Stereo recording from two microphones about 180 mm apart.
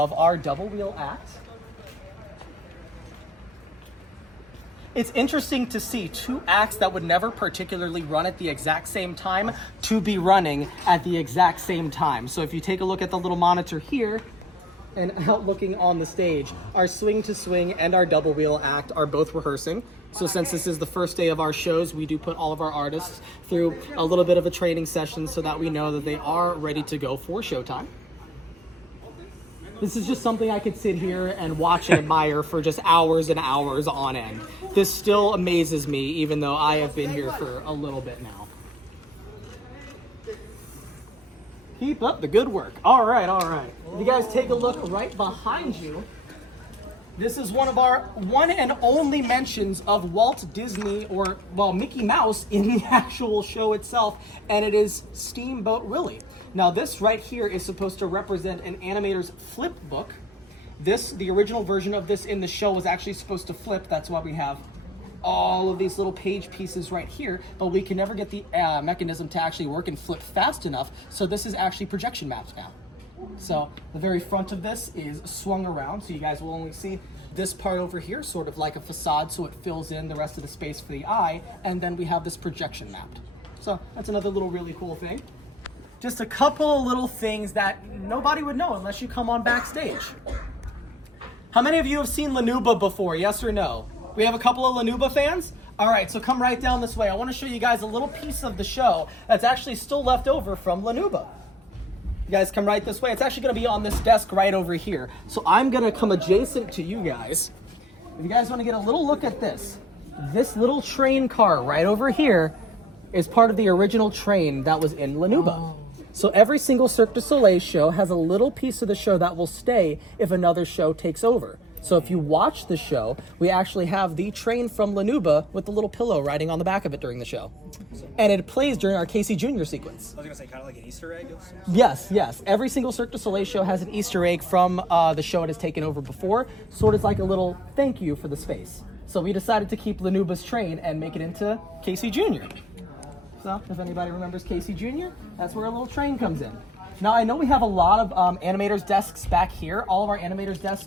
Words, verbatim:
of our double wheel act. It's interesting to see two acts that would never particularly run at the exact same time to be running at the exact same time. So if you take a look at the little monitor here and out looking on the stage, our swing to swing and our double wheel act are both rehearsing. So since this is the first day of our shows, we do put all of our artists through a little bit of a training session so that we know that they are ready to go for showtime. This is just something I could sit here and watch and admire for just hours and hours on end. This still amazes me, even though I have been here for a little bit now. Keep up the good work. All right, all right. If you guys take a look right behind you, this is one of our one and only mentions of Walt Disney, or, well, Mickey Mouse in the actual show itself, and it is Steamboat Willie. Now this right here is supposed to represent an animator's flip book. This, the original version of this in the show was actually supposed to flip. That's why we have all of these little page pieces right here, but we can never get the uh, mechanism to actually work and flip fast enough. So this is actually projection mapped now. So the very front of this is swung around, so you guys will only see this part over here, sort of like a facade, so it fills in the rest of the space for the eye, and then we have this projection mapped. So that's another little really cool thing. Just a couple of little things that nobody would know unless you come on backstage. How many of you have seen Lanuba before, yes or no? We have a couple of Lanuba fans? All right, so come right down this way. I want to show you guys a little piece of the show that's actually still left over from Lanuba. You guys come right this way. It's actually going to be on this desk right over here. So I'm going to come adjacent to you guys. If you guys want to get a little look at this, this little train car right over here is part of the original train that was in Lanuba. Oh. So every single Cirque du Soleil show has a little piece of the show that will stay if another show takes over. So if you watch the show, we actually have the train from Lanuba with the little pillow riding on the back of it during the show. And it plays during our Casey Junior sequence. I was going to say, kind of like an Easter egg? Yes, yes. Every single Cirque du Soleil show has an Easter egg from uh, the show it has taken over before, sort of like a little thank you for the space. So we decided to keep Lanuba's train and make it into Casey Junior So if anybody remembers Casey Junior, that's where a little train comes in. Now I know we have a lot of um, animators' desks back here. All of our animators' desks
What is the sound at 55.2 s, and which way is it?
Speech, 65° left (ahead or behind).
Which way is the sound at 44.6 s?
30° right (ahead or behind).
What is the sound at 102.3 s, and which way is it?
Speech, centre (ahead or behind).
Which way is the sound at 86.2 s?
5° left (ahead or behind).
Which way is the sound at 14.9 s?
65° right (ahead or behind).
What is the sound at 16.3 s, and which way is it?
Speech, 75° right (ahead or behind).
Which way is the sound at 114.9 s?
20° right (ahead or behind).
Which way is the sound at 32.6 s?
35° right (ahead or behind).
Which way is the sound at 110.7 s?
45° left (ahead or behind).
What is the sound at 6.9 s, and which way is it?
Speech, 25° right (ahead or behind).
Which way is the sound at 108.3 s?
25° left (ahead or behind).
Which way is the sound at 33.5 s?
5° right (ahead or behind).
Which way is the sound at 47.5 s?
80° left.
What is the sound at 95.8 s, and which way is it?
Speech, 20° left (ahead or behind).